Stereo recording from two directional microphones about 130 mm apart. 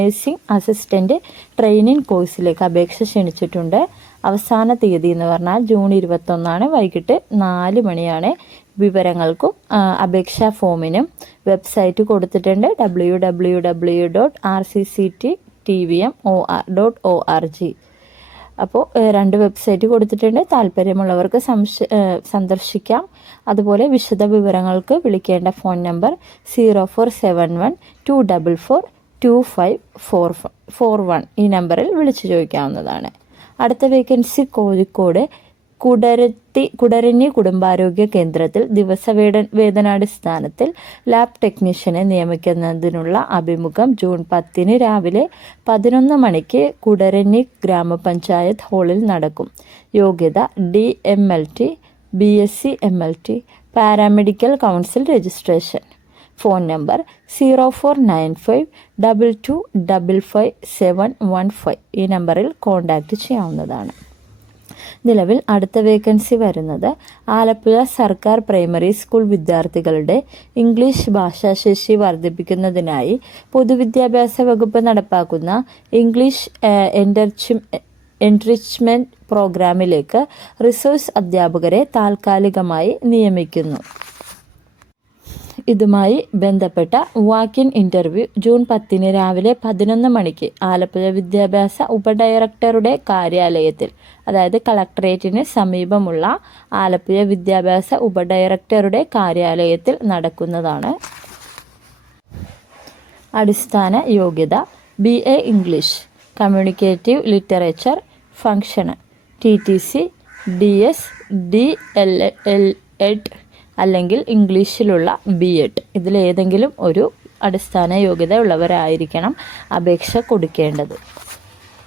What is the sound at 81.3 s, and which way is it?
A woman's voice, 25° right (ahead or behind).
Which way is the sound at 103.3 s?
25° right (ahead or behind).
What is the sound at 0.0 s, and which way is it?
Speech, 15° right (ahead or behind).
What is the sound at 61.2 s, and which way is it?
A woman's voice, 10° right (ahead or behind).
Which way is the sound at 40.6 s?
15° right (ahead or behind).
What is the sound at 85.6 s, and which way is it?
A woman's voice, 20° right (ahead or behind).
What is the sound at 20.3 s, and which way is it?
A woman's voice, 15° right (ahead or behind).